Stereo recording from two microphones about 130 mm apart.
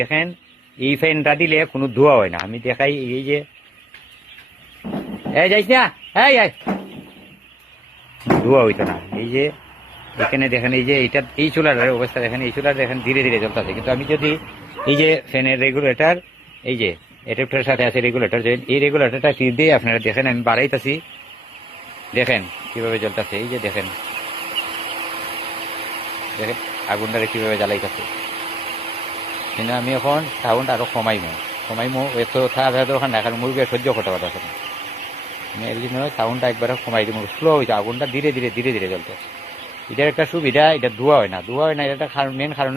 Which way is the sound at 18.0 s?
10° right (ahead or behind).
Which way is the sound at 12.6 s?
15° right (ahead or behind).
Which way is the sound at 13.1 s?
15° left (ahead or behind).